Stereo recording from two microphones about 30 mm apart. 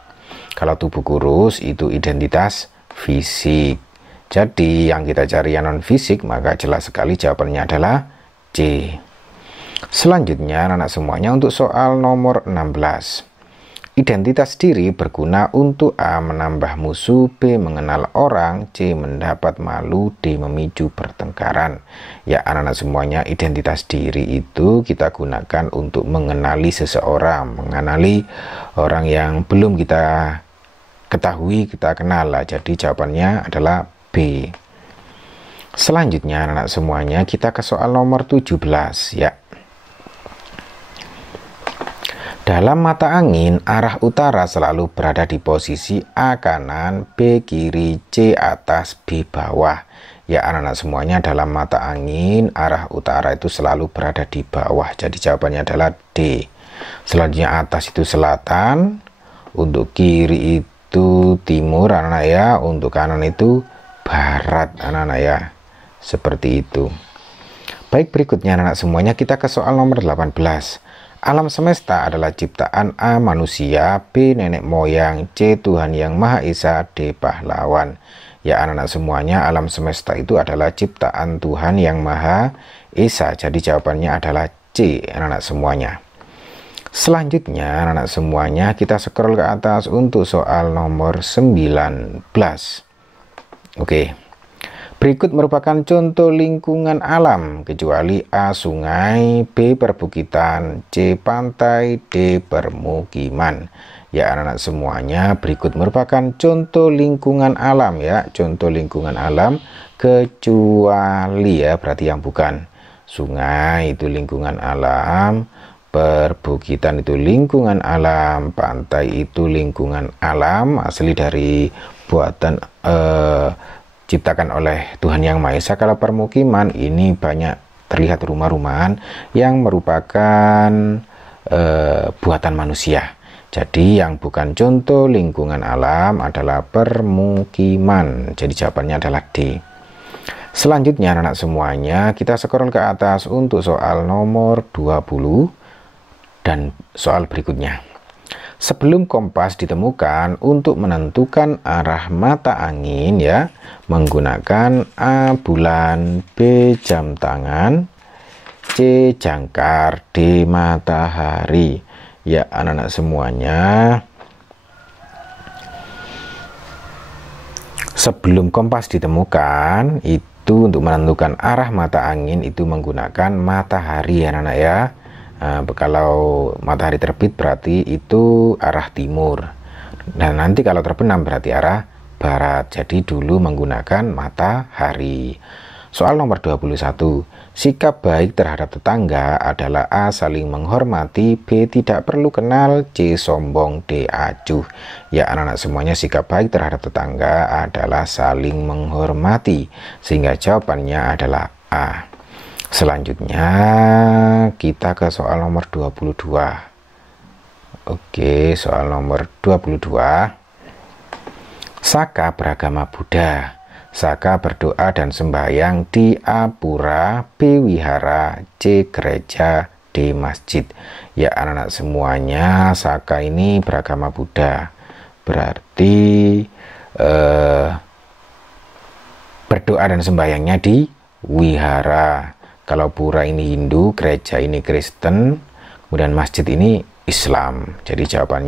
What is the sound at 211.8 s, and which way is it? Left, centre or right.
Speech, right.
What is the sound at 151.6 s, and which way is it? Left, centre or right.
Speech, left.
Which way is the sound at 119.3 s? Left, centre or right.
Centre.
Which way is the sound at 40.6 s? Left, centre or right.
Centre.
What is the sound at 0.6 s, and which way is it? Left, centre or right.
Speech, centre.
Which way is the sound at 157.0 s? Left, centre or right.
Left.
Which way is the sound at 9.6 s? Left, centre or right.
Centre.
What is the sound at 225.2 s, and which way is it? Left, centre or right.
Speech, left.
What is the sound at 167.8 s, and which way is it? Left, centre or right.
Speech, centre.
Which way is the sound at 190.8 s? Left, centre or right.
Centre.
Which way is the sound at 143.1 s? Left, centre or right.
Centre.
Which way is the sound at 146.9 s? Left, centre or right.
Centre.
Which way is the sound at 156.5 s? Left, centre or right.
Left.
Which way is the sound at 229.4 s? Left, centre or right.
Centre.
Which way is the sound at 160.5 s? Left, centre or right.
Left.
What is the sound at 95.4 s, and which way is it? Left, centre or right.
Speech, centre.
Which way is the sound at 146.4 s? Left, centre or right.
Centre.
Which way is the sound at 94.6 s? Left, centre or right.
Centre.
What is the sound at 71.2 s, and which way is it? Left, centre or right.
Speech, centre.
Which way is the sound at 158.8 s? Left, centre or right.
Centre.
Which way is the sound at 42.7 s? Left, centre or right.
Centre.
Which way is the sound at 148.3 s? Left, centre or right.
Right.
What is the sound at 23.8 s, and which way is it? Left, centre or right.
Speech, centre.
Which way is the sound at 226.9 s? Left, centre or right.
Centre.